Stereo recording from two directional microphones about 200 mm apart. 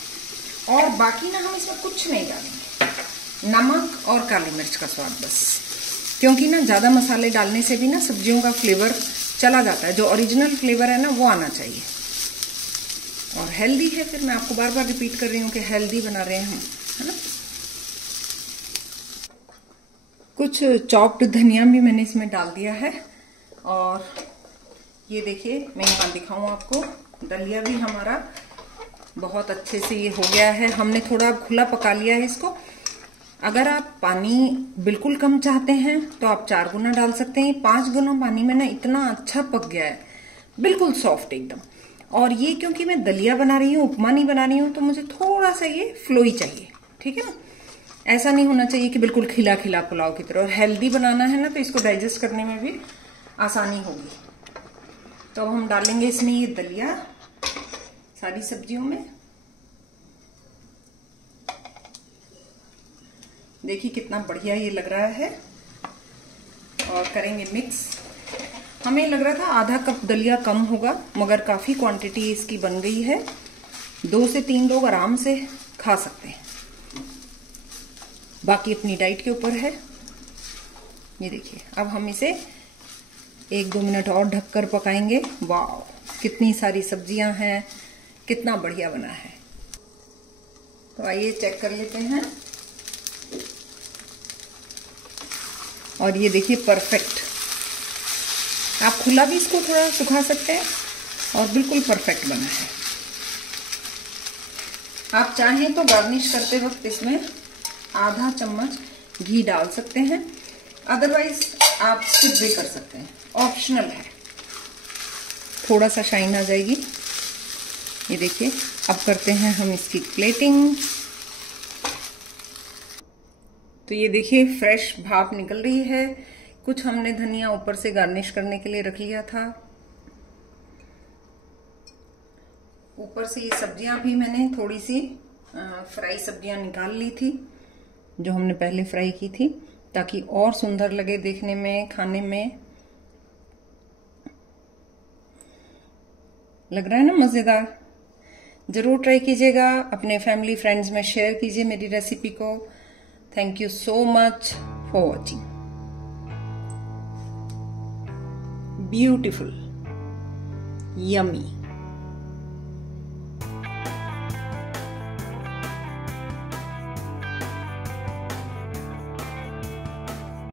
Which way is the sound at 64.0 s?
50° right (ahead or behind).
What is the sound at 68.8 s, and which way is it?
A woman's voice, 50° right (ahead or behind).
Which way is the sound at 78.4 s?
45° right (ahead or behind).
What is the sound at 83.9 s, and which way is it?
A woman's voice, 45° right (ahead or behind).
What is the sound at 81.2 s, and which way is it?
A woman's voice, 50° right (ahead or behind).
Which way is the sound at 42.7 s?
50° right (ahead or behind).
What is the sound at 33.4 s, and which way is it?
Speech, 50° right (ahead or behind).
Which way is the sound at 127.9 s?
50° right (ahead or behind).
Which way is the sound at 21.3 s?
45° right (ahead or behind).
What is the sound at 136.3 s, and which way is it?
Speech, 55° right (ahead or behind).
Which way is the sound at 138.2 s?
40° right (ahead or behind).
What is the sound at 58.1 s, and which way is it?
A woman's voice, 50° right (ahead or behind).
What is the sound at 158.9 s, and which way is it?
Speech, 30° right (ahead or behind).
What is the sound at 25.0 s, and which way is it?
Speech, 55° right (ahead or behind).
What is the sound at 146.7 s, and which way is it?
Speech, 45° right (ahead or behind).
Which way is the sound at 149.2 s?
50° right (ahead or behind).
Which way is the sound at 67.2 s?
50° right (ahead or behind).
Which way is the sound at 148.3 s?
50° right (ahead or behind).